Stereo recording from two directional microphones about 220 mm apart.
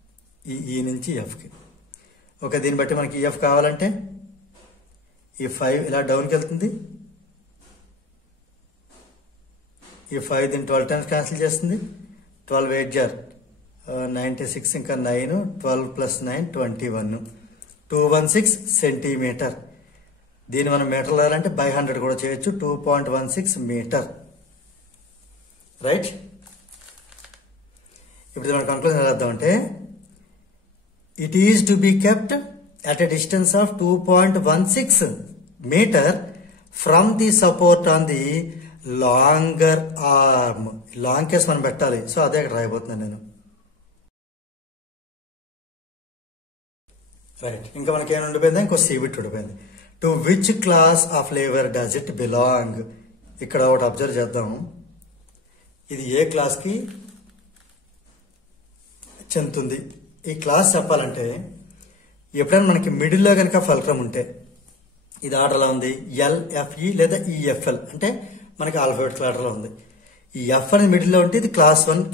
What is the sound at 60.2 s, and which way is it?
A man's voice, 35° left (ahead or behind).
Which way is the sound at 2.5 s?
45° left (ahead or behind).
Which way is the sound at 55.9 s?
30° left (ahead or behind).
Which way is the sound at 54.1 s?
45° left (ahead or behind).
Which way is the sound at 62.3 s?
40° left (ahead or behind).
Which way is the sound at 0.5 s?
40° left (ahead or behind).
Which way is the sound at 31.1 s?
45° left (ahead or behind).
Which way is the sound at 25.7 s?
25° left (ahead or behind).